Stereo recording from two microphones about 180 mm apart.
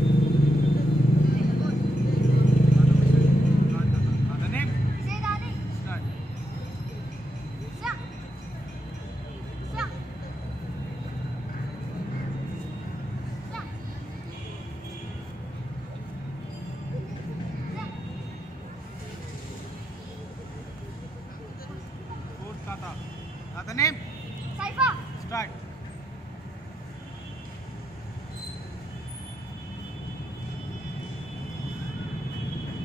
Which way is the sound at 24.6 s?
5° right (ahead or behind).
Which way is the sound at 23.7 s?
20° left (ahead or behind).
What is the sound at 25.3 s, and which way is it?
Vehicle, 20° left (ahead or behind).